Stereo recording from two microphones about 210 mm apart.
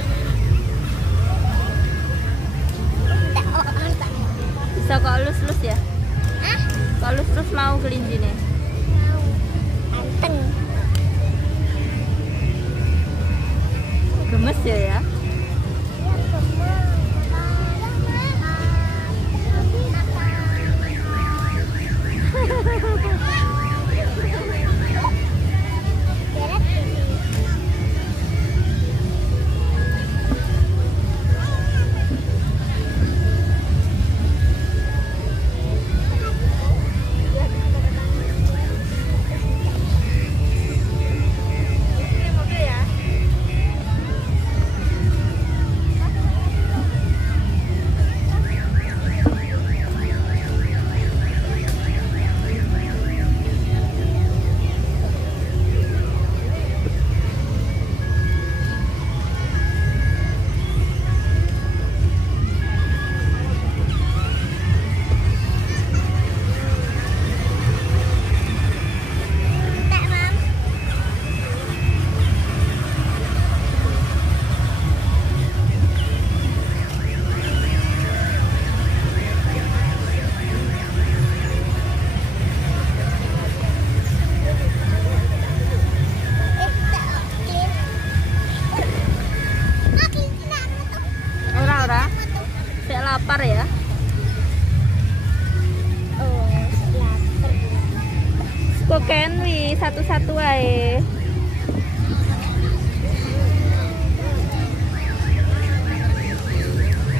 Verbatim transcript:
Bisa kok lus-lus ya? Hah? Kok lus-lus mau kelinci nih? Mau. Anteng. Gemes ya ya? Lapar ya? Oh, lapar. Kok kenwi satu-satu aja.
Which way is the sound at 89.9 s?
45° right (ahead or behind).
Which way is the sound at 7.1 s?
Centre (ahead or behind).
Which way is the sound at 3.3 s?
35° right (ahead or behind).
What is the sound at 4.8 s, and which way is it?
Speech, centre (ahead or behind).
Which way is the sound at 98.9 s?
5° left (ahead or behind).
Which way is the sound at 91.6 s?
Centre (ahead or behind).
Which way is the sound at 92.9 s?
Centre (ahead or behind).